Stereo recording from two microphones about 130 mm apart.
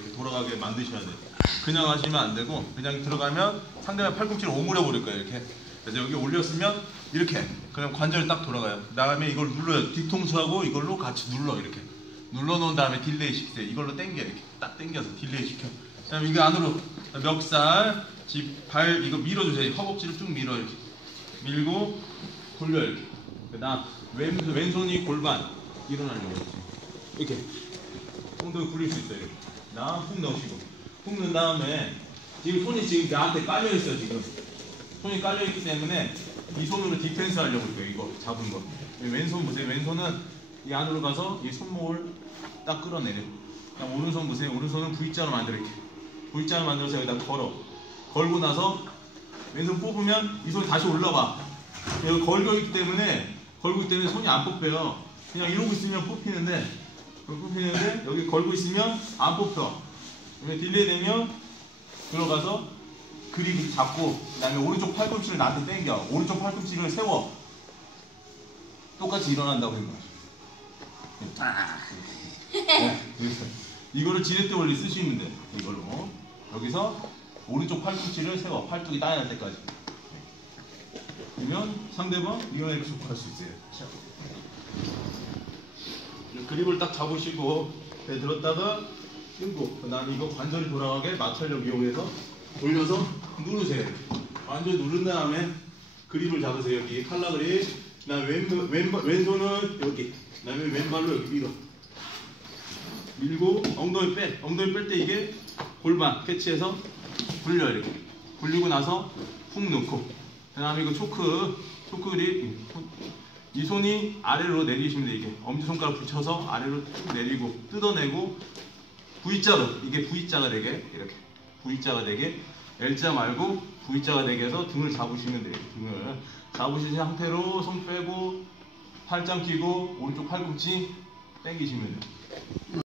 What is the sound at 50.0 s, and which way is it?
Speech, 25° left (ahead or behind).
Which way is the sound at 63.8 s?
30° left (ahead or behind).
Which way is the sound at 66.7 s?
35° left (ahead or behind).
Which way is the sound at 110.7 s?
15° left (ahead or behind).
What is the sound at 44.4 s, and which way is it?
Speech, 25° left (ahead or behind).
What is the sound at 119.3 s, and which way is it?
A man's voice, 25° left (ahead or behind).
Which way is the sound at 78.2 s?
30° left (ahead or behind).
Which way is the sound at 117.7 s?
20° left (ahead or behind).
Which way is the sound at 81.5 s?
35° left (ahead or behind).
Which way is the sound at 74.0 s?
35° left (ahead or behind).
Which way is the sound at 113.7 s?
15° left (ahead or behind).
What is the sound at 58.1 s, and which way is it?
Speech, 30° left (ahead or behind).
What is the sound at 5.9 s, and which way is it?
A man's voice, centre (ahead or behind).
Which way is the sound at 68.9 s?
30° left (ahead or behind).